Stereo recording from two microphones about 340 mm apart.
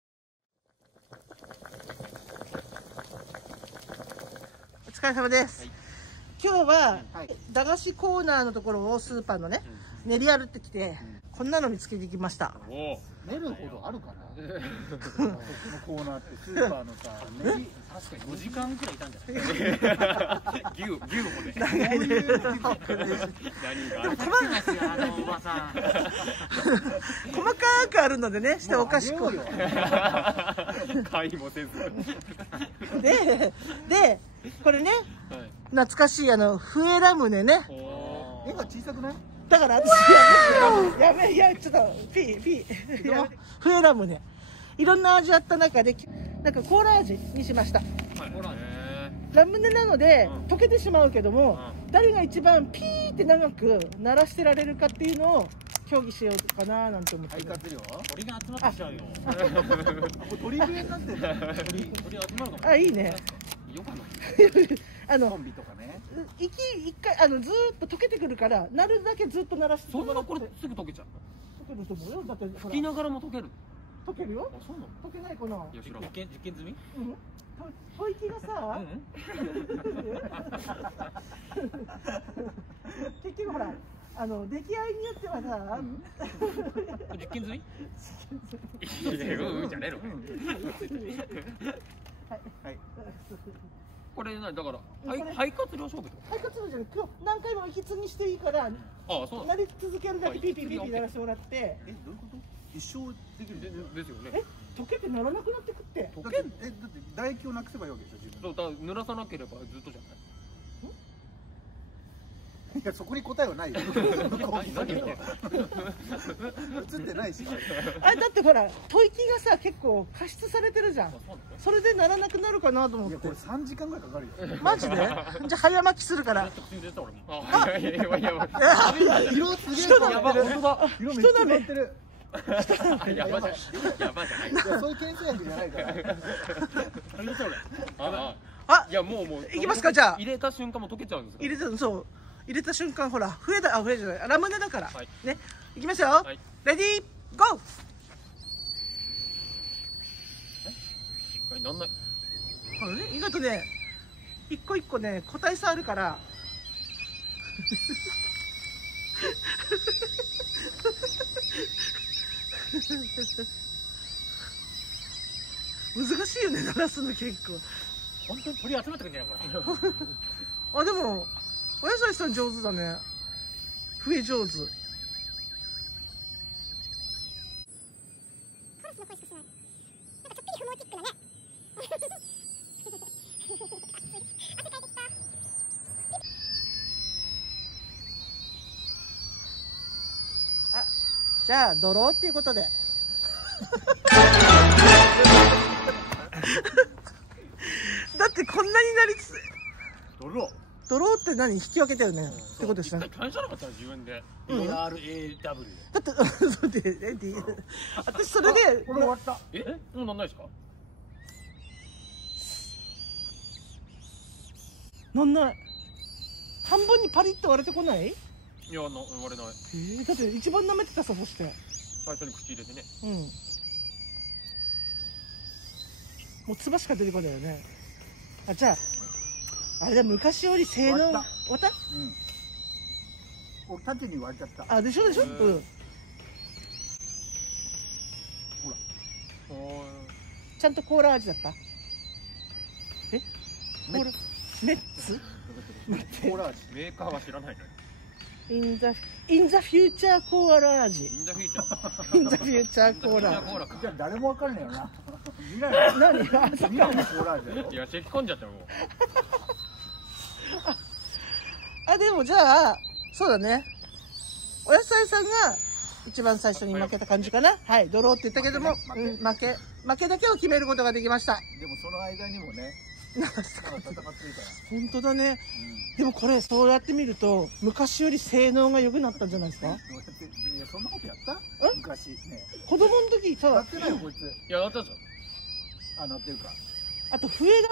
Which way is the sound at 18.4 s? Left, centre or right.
Centre.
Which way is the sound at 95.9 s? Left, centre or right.
Centre.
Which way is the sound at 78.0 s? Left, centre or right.
Centre.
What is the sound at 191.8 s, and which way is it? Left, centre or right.
Speech, centre.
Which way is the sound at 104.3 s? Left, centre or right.
Right.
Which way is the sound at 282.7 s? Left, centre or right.
Right.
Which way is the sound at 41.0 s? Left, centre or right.
Right.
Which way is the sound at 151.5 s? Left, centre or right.
Centre.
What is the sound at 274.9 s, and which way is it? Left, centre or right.
Speech, centre.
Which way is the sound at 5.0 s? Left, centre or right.
Centre.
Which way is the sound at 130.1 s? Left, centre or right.
Centre.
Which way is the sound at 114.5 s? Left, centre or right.
Centre.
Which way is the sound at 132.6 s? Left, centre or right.
Right.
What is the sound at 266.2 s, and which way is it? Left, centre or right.
Speech, centre.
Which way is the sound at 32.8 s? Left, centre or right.
Right.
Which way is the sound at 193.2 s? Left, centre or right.
Centre.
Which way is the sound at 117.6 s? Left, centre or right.
Right.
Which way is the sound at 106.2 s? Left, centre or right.
Centre.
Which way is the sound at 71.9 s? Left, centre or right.
Centre.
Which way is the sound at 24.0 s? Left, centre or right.
Centre.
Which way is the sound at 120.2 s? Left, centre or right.
Right.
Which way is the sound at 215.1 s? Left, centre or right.
Right.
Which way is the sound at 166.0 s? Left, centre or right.
Centre.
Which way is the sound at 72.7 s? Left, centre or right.
Centre.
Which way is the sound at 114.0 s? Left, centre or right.
Right.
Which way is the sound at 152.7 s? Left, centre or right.
Centre.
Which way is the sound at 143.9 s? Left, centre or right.
Centre.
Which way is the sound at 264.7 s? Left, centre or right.
Centre.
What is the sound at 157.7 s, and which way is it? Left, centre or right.
Speech, centre.